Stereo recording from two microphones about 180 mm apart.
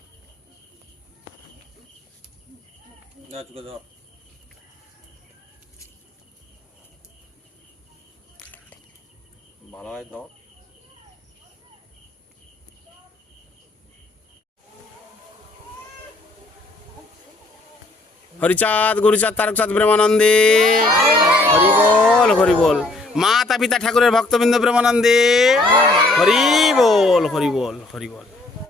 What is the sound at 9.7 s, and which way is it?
Cricket, 5° left (ahead or behind).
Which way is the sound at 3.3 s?
30° right (ahead or behind).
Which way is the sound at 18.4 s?
10° left (ahead or behind).